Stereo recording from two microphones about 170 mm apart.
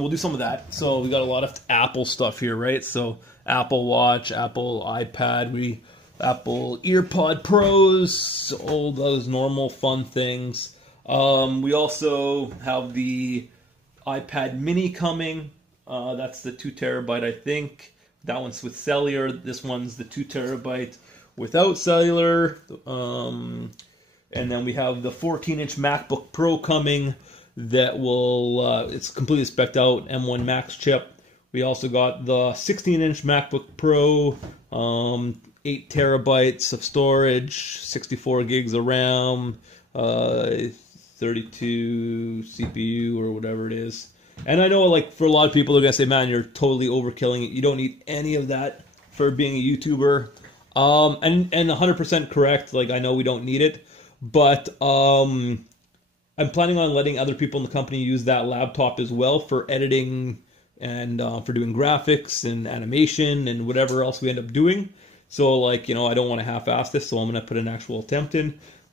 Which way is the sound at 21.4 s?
20° left (ahead or behind).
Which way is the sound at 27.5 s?
30° left (ahead or behind).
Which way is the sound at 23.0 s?
25° left (ahead or behind).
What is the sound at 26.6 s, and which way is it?
Speech, 40° left (ahead or behind).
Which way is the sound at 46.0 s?
35° left (ahead or behind).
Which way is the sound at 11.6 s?
10° right (ahead or behind).